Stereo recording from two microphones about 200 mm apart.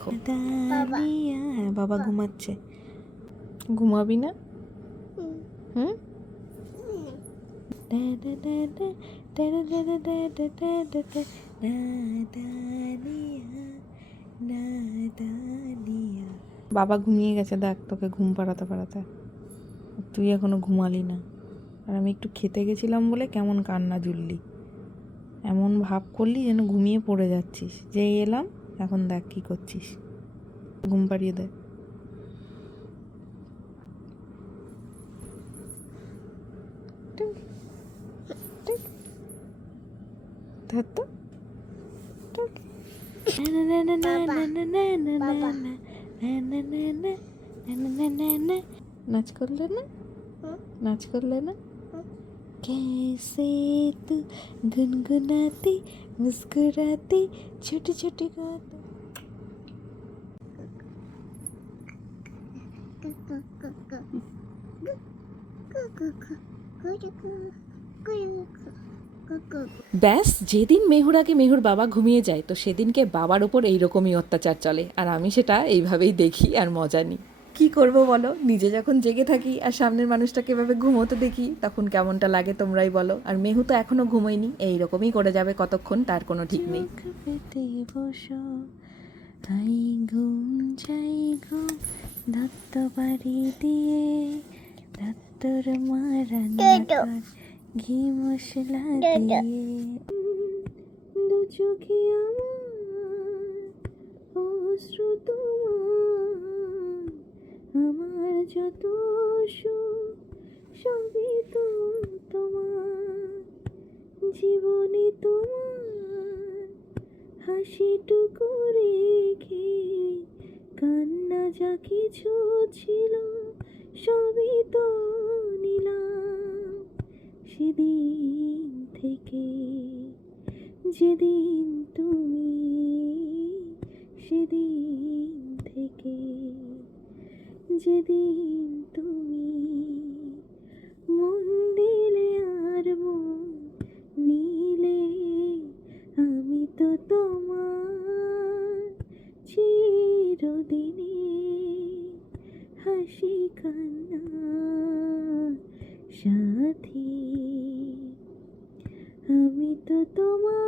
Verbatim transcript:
হ্যাঁ বাবা ঘুমাচ্ছে। ঘুমাবি না? হুম বাবা ঘুমিয়ে গেছে, দেখ তোকে ঘুম পাড়াতে পাড়াতে, তুই এখনো ঘুমালি না। আর আমি একটু খেতে গেছিলাম বলে কেমন কান্না জুড়লি, এমন ভাব করলি যেন ঘুমিয়ে পড়ে যাচ্ছিস। যেই এলাম এখন দেখ কী করছিস, ঘুম পাড়িয়ে দে। নাচ করলে না, নাচ করলে না। कैसे तू गुनगुनाती मुस्कुराती छोटी छोटी बातें। ব্যাস, যেদিন মেহুরাকে মেহুর বাবা ঘুমিয়ে যায় তো সেদিনকে বাবার ওপর এইরকমই অত্যাচার চলে, আর আমি সেটা এইভাবেই দেখি আর মজা নিই। কি করব বলো, নিজে যখন জেগে থাকি আর সামনের মানুষটাকে এভাবে ঘুমোতে দেখি তখন কেমনটা লাগে তোমরাই বলো। আর মেহু তো এখনো ঘুমোয়নি, এইরকমই করে যাবে কতক্ষণ তার কোনো ঠিক নেই। ঘুম যাই ঘুম দত্ত বাড়ি দিয়ে দত্তর মারা ঘি মশলা দিয়ে দু চোখে আমার অশ্রু তোমার, আমার যত সুখ সবই তো তোমার, জীবনে তোমার হাসিটুকু রেখে কান্না যা কিছু ছিল সবই তো নিলাম সেদিন থেকে, যেদিন তুমি সেদিন থেকে, যেদিন তুমি মন দিলে আর মন নিলে আমি তো তোমার চিরদিনে হাসি কান্না সাথী, আমি তো তোমার।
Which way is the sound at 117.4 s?
15° left (ahead or behind).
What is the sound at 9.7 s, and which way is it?
Mantra, 30° left (ahead or behind).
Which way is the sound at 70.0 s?
25° right (ahead or behind).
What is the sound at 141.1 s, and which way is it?
Humming, 15° left (ahead or behind).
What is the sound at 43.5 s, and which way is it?
Music, centre (ahead or behind).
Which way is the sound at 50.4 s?
20° left (ahead or behind).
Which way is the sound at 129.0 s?
10° left (ahead or behind).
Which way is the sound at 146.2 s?
15° left (ahead or behind).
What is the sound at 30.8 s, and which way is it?
Music, centre (ahead or behind).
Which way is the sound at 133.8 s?
10° left (ahead or behind).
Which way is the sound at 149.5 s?
10° left (ahead or behind).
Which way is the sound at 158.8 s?
15° left (ahead or behind).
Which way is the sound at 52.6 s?
20° left (ahead or behind).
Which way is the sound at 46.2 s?
Centre (ahead or behind).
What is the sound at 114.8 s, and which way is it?
Humming, 10° left (ahead or behind).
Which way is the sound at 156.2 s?
15° left (ahead or behind).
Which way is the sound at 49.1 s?
20° left (ahead or behind).